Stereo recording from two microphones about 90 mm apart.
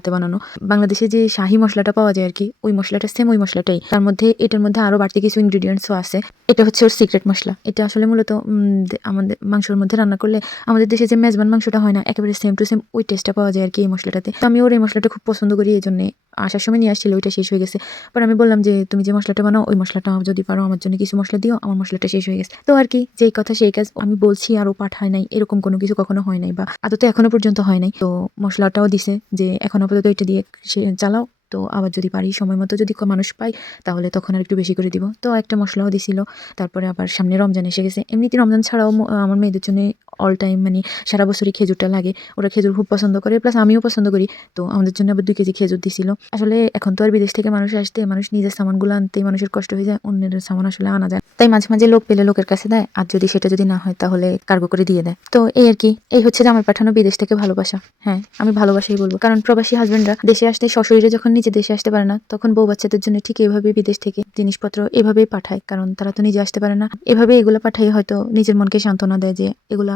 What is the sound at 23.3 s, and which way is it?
Speech, 40° left (ahead or behind).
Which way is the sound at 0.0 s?
45° left (ahead or behind).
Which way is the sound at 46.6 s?
35° left (ahead or behind).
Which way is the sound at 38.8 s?
30° left (ahead or behind).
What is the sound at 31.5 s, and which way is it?
Speech, 25° left (ahead or behind).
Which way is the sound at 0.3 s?
35° left (ahead or behind).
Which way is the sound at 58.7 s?
25° left (ahead or behind).